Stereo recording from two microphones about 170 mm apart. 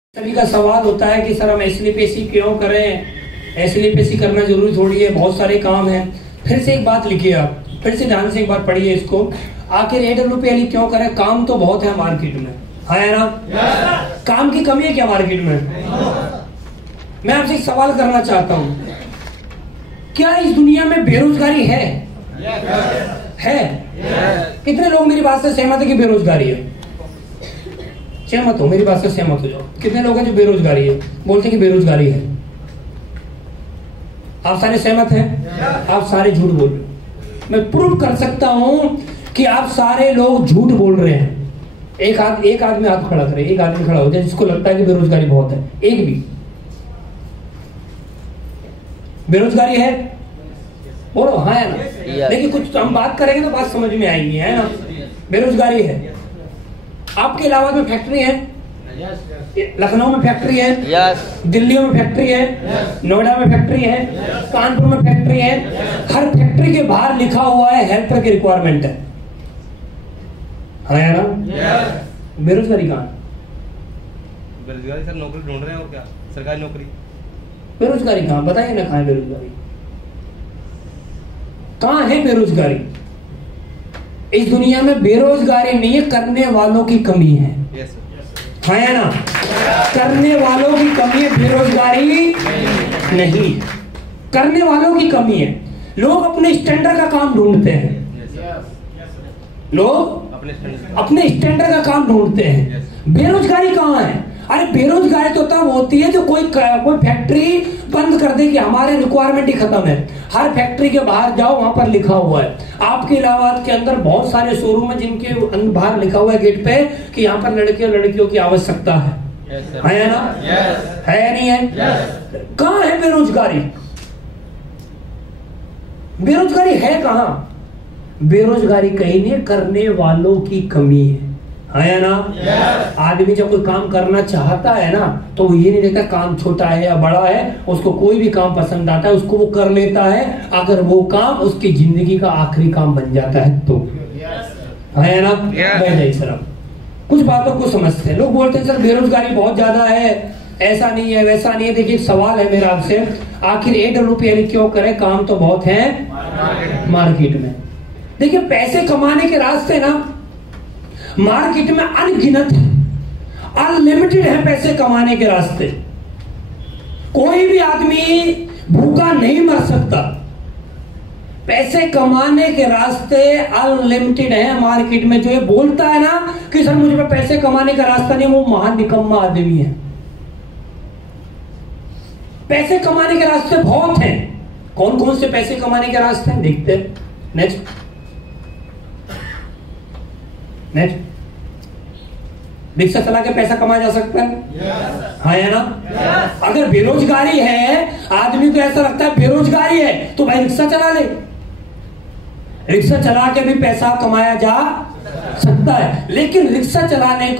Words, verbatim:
सभी का सवाल होता है कि सर हम एसएलपीएससी क्यों करें, एसएलपीएससी करना जरूरी थोड़ी है, बहुत सारे काम हैं। फिर से एक बात लिखिए, आप फिर से ध्यान से एक बार पढ़िए इसको। आखिर एडब्ल्यूपीएल क्यों करें? काम तो बहुत है मार्केट में, है ना? yes. काम की कमी है क्या मार्केट में? yes. मैं आपसे एक सवाल करना चाहता हूं, क्या इस दुनिया में बेरोजगारी है? yes. है? yes. कितने लोग मेरी बात से सहमत है कि बेरोजगारी है? सहमत हो, मेरी बात से सहमत हो जाओ। कितने लोग हैं जो बेरोजगारी है, बोलते हैं कि बेरोजगारी है? आप सारे सहमत हैं? yes. आप सारे झूठ बोल रहे हो। मैं प्रूव कर सकता हूं कि आप सारे लोग झूठ बोल रहे हैं। एक हाथ एक आदमी हाथ खड़ा करे, एक आदमी खड़ा हो जाए जिसको लगता है कि बेरोजगारी बहुत है। एक भी बेरोजगारी है? बोलो हाँ है ना? देखिए कुछ हम बात करेंगे तो बात समझ में आएगी, है ना? बेरोजगारी है। आपके इलाहाबाद में फैक्ट्री है, लखनऊ में फैक्ट्री है, दिल्ली में फैक्ट्री है, नोएडा में फैक्ट्री है, कानपुर में फैक्ट्री है। हर फैक्ट्री के बाहर लिखा हुआ है हेल्पर की रिक्वायरमेंट है, है ना? बेरोजगारी कहाँ? बेरोजगारी सर नौकरी ढूंढ रहे हैं, और क्या सरकारी नौकरी। बेरोजगारी कहाँ बताइए ना, कहाँ है बेरोजगारी? कहाँ है बेरोजगारी? इस दुनिया में बेरोजगारी नहीं है, करने वालों की कमी है, है ना? करने वालों की कमी है, बेरोजगारी नहीं। करने वालों की कमी है। लोग अपने स्टैंडर्ड का काम ढूंढते हैं, लोग अपने स्टैंडर्ड का काम ढूंढते हैं। बेरोजगारी कहाँ है? अरे बेरोजगारी तो तब होती है जो कोई कोई फैक्ट्री बंद कर दे कि हमारे रिक्वायरमेंट ही खत्म है। हर फैक्ट्री के बाहर जाओ, वहां पर लिखा हुआ है। आपके इलाहाबाद के अंदर बहुत सारे शोरूम है जिनके बाहर लिखा हुआ है गेट पे कि यहाँ पर लड़के और लड़कियों की आवश्यकता है, yes, है ना? yes. है या नहीं है? yes. कहाँ है बेरोजगारी? बेरोजगारी है कहाँ? बेरोजगारी कहीं नहीं, करने वालों की कमी है, है ना? yes. आदमी जब कोई काम करना चाहता है ना, तो वो ये नहीं देखता काम छोटा है या बड़ा है, उसको कोई भी काम पसंद आता है, उसको वो कर लेता है। अगर वो काम उसकी जिंदगी का आखिरी काम बन जाता है तो, yes. है ना? yes. सर कुछ बातों को समझते हैं। लोग बोलते हैं सर बेरोजगारी बहुत ज्यादा है, ऐसा नहीं है वैसा नहीं है। देखिए सवाल है मेरा आपसे, आखिर एडब्ल्यूपीएल क्यों करे? काम तो बहुत है मार्केट में। देखिए पैसे कमाने के रास्ते ना मार्केट में अनगिनत है, अनलिमिटेड है पैसे कमाने के रास्ते। कोई भी आदमी भूखा नहीं मर सकता। पैसे कमाने के रास्ते अनलिमिटेड है मार्केट में। जो ये बोलता है ना कि सर मुझे पैसे कमाने का रास्ता नहीं, वो महान निकम्मा आदमी है। पैसे कमाने के रास्ते बहुत हैं। कौन कौन से पैसे कमाने के रास्ते हैं देखते हैं। नेक्स्ट नेक्स्ट रिक्शा चला के पैसा कमाया जा सकता है, yes. हाँ है ना? yes. अगर बेरोजगारी है, आदमी को ऐसा लगता है बेरोजगारी है तो भाई रिक्शा चला ले। रिक्शा चला के भी पैसा कमाया जा सकता है, लेकिन रिक्शा चलाने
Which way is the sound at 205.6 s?
70° left (ahead or behind).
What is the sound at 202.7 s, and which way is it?
Speech, 70° left (ahead or behind).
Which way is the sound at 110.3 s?
70° left (ahead or behind).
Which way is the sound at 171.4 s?
70° left (ahead or behind).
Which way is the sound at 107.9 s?
70° left (ahead or behind).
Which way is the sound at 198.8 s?
70° left (ahead or behind).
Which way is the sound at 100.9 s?
70° left (ahead or behind).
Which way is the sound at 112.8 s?
70° left (ahead or behind).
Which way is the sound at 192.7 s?
70° left (ahead or behind).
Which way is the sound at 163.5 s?
70° left (ahead or behind).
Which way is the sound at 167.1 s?
70° left (ahead or behind).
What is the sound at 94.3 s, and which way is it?
A woman's voice, 70° left (ahead or behind).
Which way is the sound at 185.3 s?
75° left (ahead or behind).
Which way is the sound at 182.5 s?
70° left (ahead or behind).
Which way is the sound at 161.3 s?
70° left (ahead or behind).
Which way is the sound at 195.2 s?
70° left (ahead or behind).